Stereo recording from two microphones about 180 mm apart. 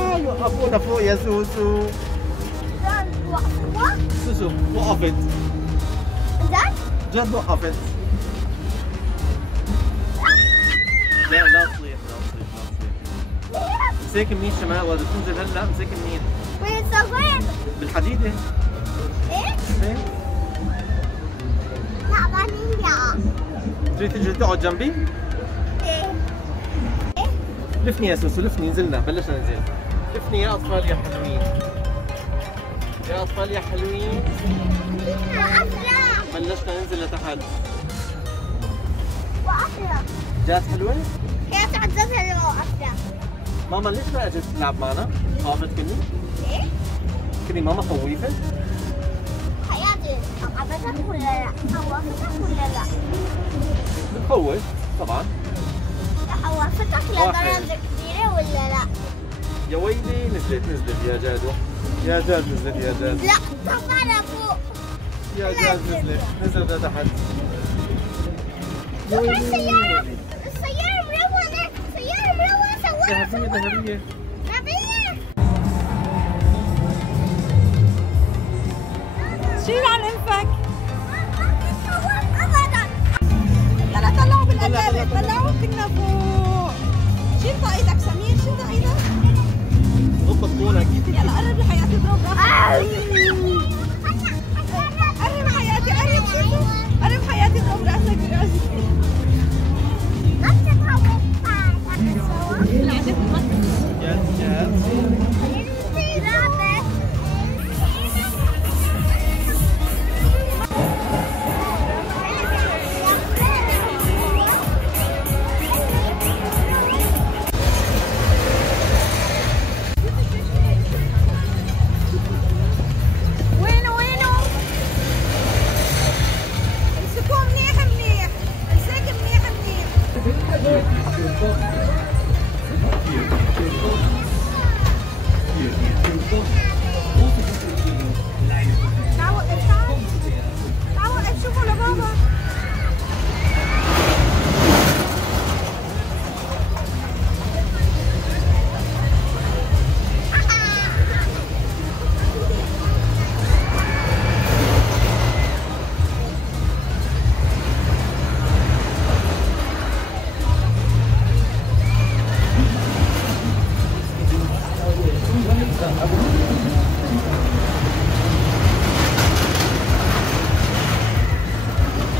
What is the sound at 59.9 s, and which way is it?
Speech, centre (ahead or behind).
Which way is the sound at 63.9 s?
50° left (ahead or behind).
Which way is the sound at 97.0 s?
Centre (ahead or behind).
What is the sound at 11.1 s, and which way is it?
Music, 20° left (ahead or behind).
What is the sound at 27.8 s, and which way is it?
Speech, 10° right (ahead or behind).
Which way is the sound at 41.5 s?
45° left (ahead or behind).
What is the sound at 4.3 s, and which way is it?
Speech, 35° right (ahead or behind).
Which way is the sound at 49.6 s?
20° left (ahead or behind).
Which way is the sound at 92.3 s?
10° left (ahead or behind).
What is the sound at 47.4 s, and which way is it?
Speech, 5° right (ahead or behind).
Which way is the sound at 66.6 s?
20° left (ahead or behind).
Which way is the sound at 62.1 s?
20° left (ahead or behind).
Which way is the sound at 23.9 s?
Centre (ahead or behind).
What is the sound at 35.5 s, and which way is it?
Children playing, 40° left (ahead or behind).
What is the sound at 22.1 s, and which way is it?
Children playing, 15° right (ahead or behind).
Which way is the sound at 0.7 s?
15° right (ahead or behind).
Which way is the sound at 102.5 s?
Centre (ahead or behind).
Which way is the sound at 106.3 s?
60° right (ahead or behind).